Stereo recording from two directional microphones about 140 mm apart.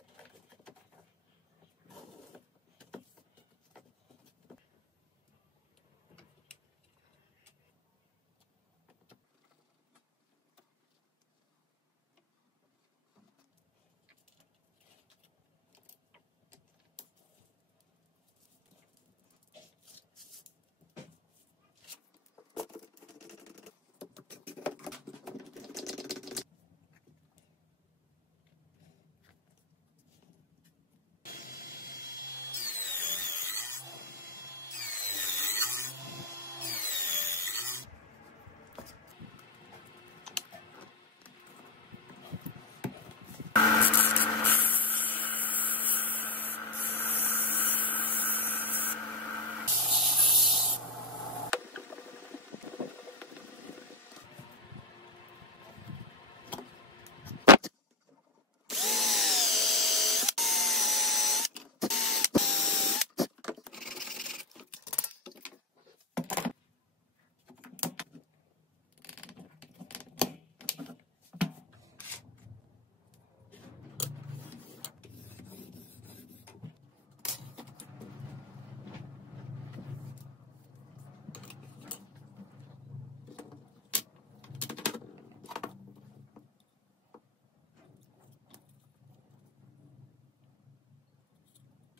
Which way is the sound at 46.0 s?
10° left (ahead or behind).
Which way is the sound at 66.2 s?
10° left (ahead or behind).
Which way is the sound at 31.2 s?
90° left.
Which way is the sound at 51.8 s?
15° left (ahead or behind).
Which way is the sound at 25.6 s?
Centre (ahead or behind).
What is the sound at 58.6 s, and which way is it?
Drill, centre (ahead or behind).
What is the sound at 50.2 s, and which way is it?
Sanding, centre (ahead or behind).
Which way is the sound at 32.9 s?
15° left (ahead or behind).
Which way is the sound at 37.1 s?
15° left (ahead or behind).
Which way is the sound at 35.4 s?
15° left (ahead or behind).